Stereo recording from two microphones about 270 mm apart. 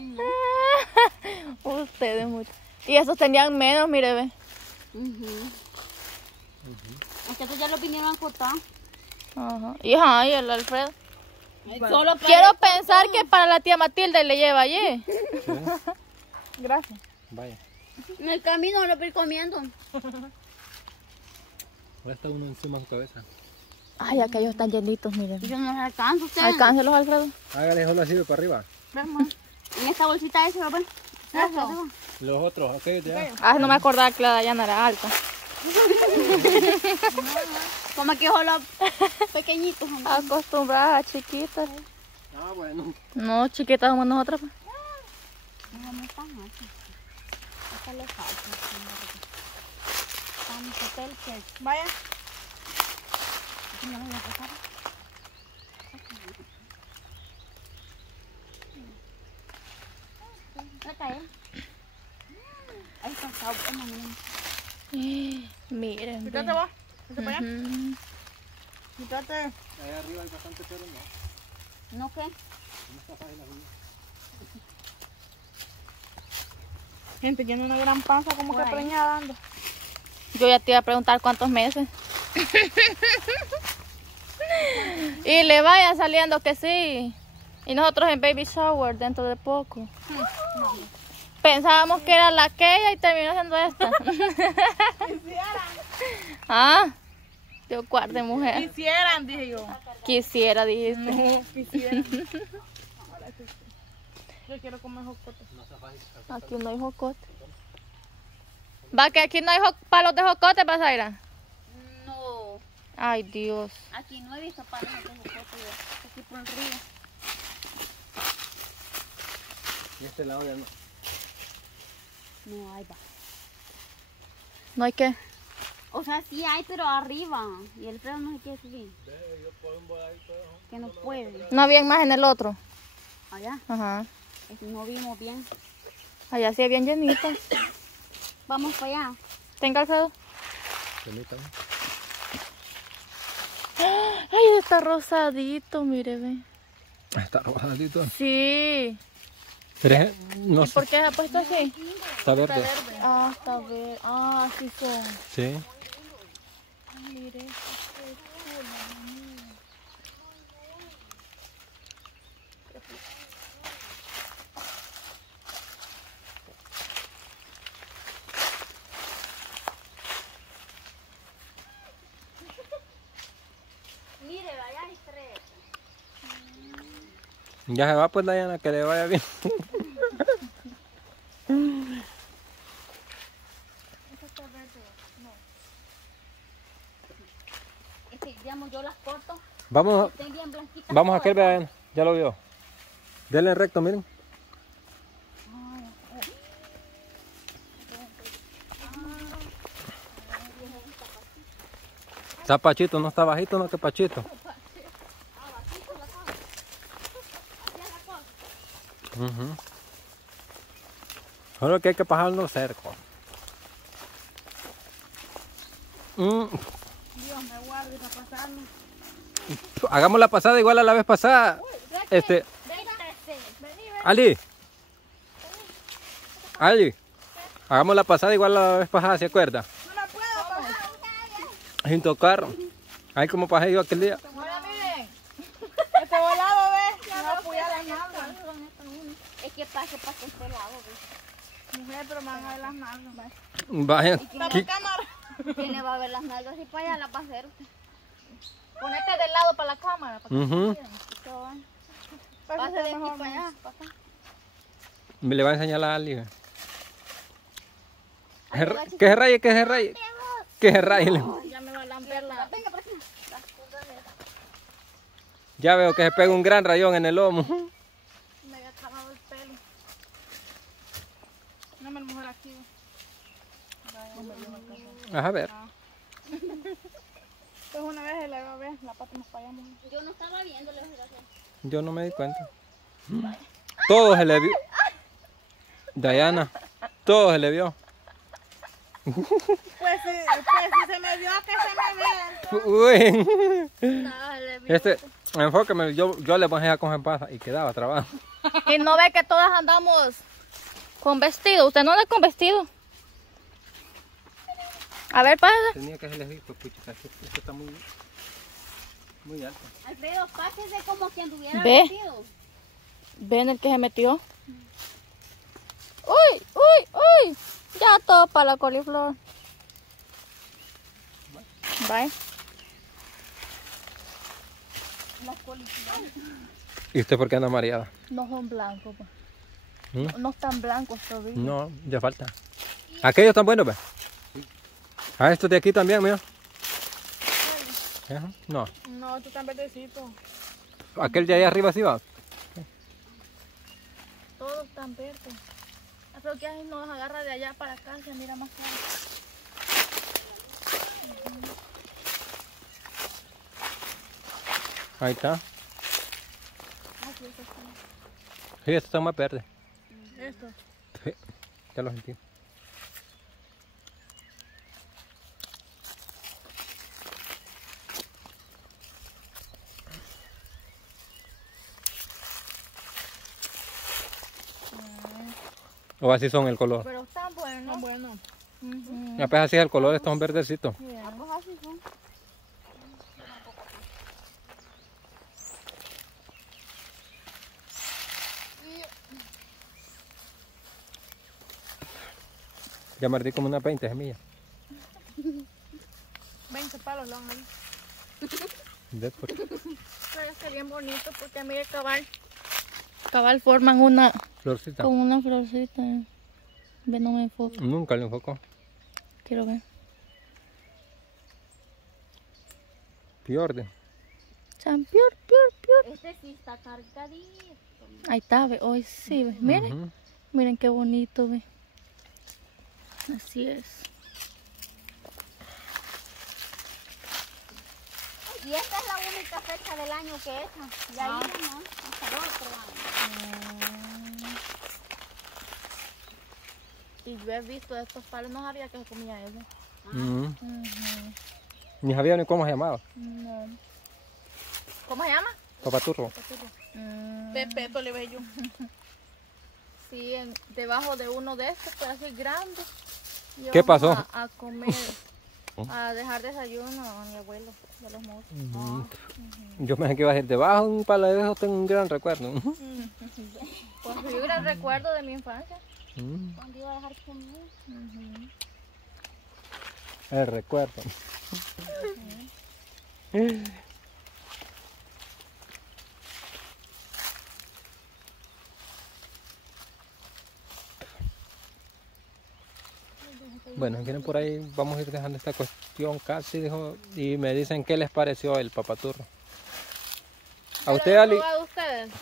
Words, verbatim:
Ustedes mucho. Y esos tenían menos, mire, ve. Uh-huh. Uh-huh. Es que estos ya los vinieron a cortar. Ajá. Y ajá, y el Alfredo. Solo quiero pensar que para la tía Matilde le lleva allí. Sí. Gracias. Vaya. En el camino lo voy comiendo. Ahora está uno encima de su cabeza. Ay, aquellos están llenitos, miren. Yo no los alcanzo, ustedes. Alcáncelos, Alfredo. Hágale solo así para arriba. En esta bolsita esa, papá. Los otros, aquellos de allá. Ah, no me acordaba que la de allá no era alta. Como que solo pequeñitos. Acostumbradas a chiquitas. Ah, bueno. No, chiquitas como nosotras. No, no están así. Esta le falta. Vaya. No, no, ahí está, está bueno. Miren. Fíjate vos. Fíjate para allá. Fíjate. Ahí arriba hay bastante pelo, ¿no? ¿No qué? No está fácil la vida. Gente, tiene una gran panza como que preñada ando. Yo ya te iba a preguntar cuántos meses. Y le vaya saliendo que sí. Y nosotros en baby shower dentro de poco. No. Pensábamos que era la aquella y terminó siendo esta. Quisieran. Ah, Dios guarde, mujer. Quisieran, dije yo. Quisiera, dijiste. No, quisieran. Yo quiero comer jocote. Aquí no hay jocote. ¿Va que aquí no hay palos de jocote, Pasaira? No. Ay, Dios. Aquí no he visto palos de jocote. Aquí por el río. ¿Y este lado ya no? No hay, va. ¿No hay qué? O sea, sí hay, pero arriba. Y el Alfredo no se quiere subir. Que no puede. ¿No había más en el otro? Allá. Ajá. No vimos bien. Allá sí es bien llenito. Vamos para allá. ¿Tenga, Alfredo? Permítame. Ay, está rosadito, mire, ve. ¿Está rosadito? Sí. Pero no sé. ¿Por qué se ha puesto así? Está verde. Está verde. Ah, está verde. Ah, sí son. Sí. Mire, qué mire, vaya hay tres. Ya se va pues, Dayana, que le vaya bien. Yo las corto. Vamos, vamos a aquel, vean, ya lo vio. Denle recto, miren. Está pachito, no está bajito, no que pachito. Uh-huh. Solo que hay que pasarlo cerco. Mm. Dios me guarde para pasarme. Hagamos la pasada igual a la vez pasada. Uy, este. Ali. Ali. Hagamos la pasada igual a la vez pasada, ¿se acuerda? No la puedo pasar. Sin tocar. Ahí como pasé yo aquel día. Ahora miren. Este volado, ¿ves? Ya no apoyar las nalgas. Es que pase, pase este lado, ¿ves? Mujer, pero me van a ver las nalgas. Vaya. ¿Quién le va a ver las nalgas? Y para allá las va a hacer usted. Ponete del lado para la cámara. Para que uh-huh. se pase de aquí para allá. Para acá. Me le va a enseñar la Ali. Que se raye, que se raye. Que se raye. Ya me va a lamper la. Venga, por aquí. Ya veo que se pega un gran rayón en el lomo. Me había acabado el pelo. No me lo mejor aquí. Vaya, a ver. Ah. Pues una vez la iba a ver, la pata nos fallamos. Yo no estaba viéndole. Yo no me di cuenta. Vaya. Todo se le vio. Diana, todo se le vio. Pues si, pues si se me vio, que se me vea. Uy. No, se le vio. Este, enfóqueme, yo, yo le ponía con pasa y quedaba trabado. Y no ve que todas andamos con vestido. ¿Usted no anda con vestido? A ver, pasa. Tenía que elegir, pues pucha, esto, esto está muy, muy alto. Alfredo, pásese como que anduviera ¿Ve? vestido. ¿Ven el que se metió? ¡Uy! ¡Uy! ¡Uy! Ya todo para la coliflor. Bye. La coliflor. ¿Y usted por qué anda mareada? No son blancos, pues. ¿Mm? no, no están blancos todavía. No, ya falta. Aquellos están buenos, pues. A estos de aquí también, mira. No. No, estos están verdecitos. Aquel de ahí arriba sí va. Todos están verdes. Creo que ahí nos agarra de allá para acá, se mira más claro. Ahí está. Sí, estos están más verdes. ¿Estos? Sí, ya los sentí. O así son el color. Pero están buenos. Están buenos. Uh-huh. Ya pues así es el color, estos son verdecitos. Yeah. Pues así son. Ya mordí como unas veinte semillas. veinte palos long ahí. Después. Pero está bien bonito porque mire cabal. Cabal forman una florcita. Como una florcita. Ve, no me enfoco. Nunca le enfoco. Quiero ver. Piorde. Chan, pior, pior, pior. Este sí está cargadito. Ahí está, ve. Hoy sí, ve. Miren. Uh-huh. Miren qué bonito, ve. Así es. Y esta es la única fecha del año que esa. Y ahí ah. no, hasta el otro año. Mm. Y yo he visto de estos palos, no sabía que se comía eso. Ah. Mm. Uh-huh. Ni sabía ni cómo se llamaba. No. ¿Cómo se llama? Papaturro. Papaturro. Mm. Pepeto le veo yo. Sí, en, debajo de uno de estos pedazos grandes. ¿Qué pasó? A, a comer. A dejar desayuno a mi abuelo de los mozos. Uh-huh. Oh. Uh-huh. Yo me que iba a ir debajo de un palo de eso, tengo un gran recuerdo. Uh-huh. Uh-huh. Pues yo un gran recuerdo de mi infancia. Uh-huh. Cuando iba a dejar comer. Uh-huh. El recuerdo. Uh-huh. Bueno, quieren por ahí, vamos a ir dejando esta cuestión casi, dijo, y me dicen qué les pareció el papaturro. ¿A usted, Ali? ¿Ustedes?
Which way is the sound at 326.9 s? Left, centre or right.
Centre.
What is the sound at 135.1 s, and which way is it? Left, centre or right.
Speech, centre.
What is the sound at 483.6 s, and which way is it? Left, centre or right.
Speech, centre.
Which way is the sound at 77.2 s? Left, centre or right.
Right.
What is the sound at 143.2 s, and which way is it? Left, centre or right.
Walk, centre.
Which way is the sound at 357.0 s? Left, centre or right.
Centre.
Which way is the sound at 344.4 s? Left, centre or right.
Centre.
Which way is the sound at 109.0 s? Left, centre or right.
Centre.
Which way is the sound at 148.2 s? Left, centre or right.
Centre.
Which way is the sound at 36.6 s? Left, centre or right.
Centre.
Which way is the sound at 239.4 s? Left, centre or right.
Centre.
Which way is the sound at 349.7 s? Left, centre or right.
Centre.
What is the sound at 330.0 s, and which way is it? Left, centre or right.
Speech, centre.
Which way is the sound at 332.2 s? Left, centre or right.
Right.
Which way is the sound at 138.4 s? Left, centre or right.
Centre.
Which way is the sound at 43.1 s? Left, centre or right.
Centre.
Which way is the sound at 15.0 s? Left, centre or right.
Left.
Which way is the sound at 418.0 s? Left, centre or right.
Right.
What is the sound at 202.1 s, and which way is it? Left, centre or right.
Speech, centre.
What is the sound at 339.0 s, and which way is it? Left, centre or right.
Speech, centre.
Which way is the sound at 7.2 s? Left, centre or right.
Centre.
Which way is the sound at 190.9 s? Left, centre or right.
Centre.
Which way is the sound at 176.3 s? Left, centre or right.
Centre.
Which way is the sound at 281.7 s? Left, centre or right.
Centre.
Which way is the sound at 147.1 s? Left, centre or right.
Right.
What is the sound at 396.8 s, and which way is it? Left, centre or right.
Speech, centre.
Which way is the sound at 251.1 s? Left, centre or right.
Centre.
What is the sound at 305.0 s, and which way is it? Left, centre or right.
Speech, centre.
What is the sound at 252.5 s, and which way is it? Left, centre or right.
Speech, centre.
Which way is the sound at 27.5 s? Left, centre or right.
Right.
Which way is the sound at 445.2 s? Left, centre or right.
Centre.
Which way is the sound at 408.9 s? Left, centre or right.
Right.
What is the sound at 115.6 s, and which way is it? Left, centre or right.
Speech, centre.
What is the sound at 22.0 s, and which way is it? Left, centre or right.
Speech, right.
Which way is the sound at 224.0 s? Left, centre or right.
Centre.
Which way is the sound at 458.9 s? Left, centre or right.
Centre.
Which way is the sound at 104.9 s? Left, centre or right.
Centre.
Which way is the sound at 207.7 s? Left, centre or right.
Centre.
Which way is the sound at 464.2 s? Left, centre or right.
Centre.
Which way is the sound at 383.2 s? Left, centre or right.
Centre.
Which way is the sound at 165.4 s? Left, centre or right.
Centre.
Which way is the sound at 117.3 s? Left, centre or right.
Centre.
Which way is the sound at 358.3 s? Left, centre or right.
Centre.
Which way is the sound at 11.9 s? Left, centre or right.
Left.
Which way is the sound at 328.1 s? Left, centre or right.
Centre.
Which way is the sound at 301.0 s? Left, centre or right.
Centre.